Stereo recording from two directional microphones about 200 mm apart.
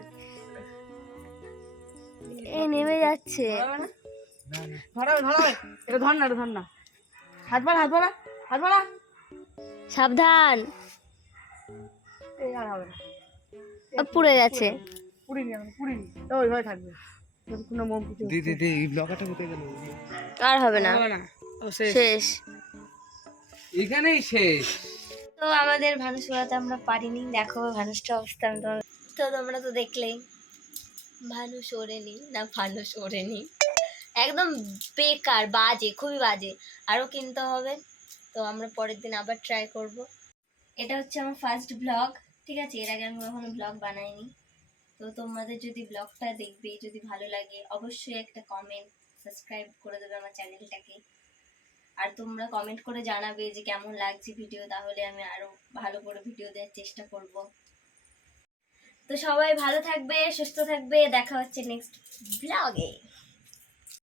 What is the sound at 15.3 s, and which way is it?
Speech, centre (ahead or behind).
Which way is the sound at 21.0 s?
60° left (ahead or behind).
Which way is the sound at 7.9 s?
20° left (ahead or behind).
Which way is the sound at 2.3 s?
10° left (ahead or behind).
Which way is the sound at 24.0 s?
30° left (ahead or behind).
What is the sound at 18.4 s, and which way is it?
Speech, 60° left (ahead or behind).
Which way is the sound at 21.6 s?
60° left (ahead or behind).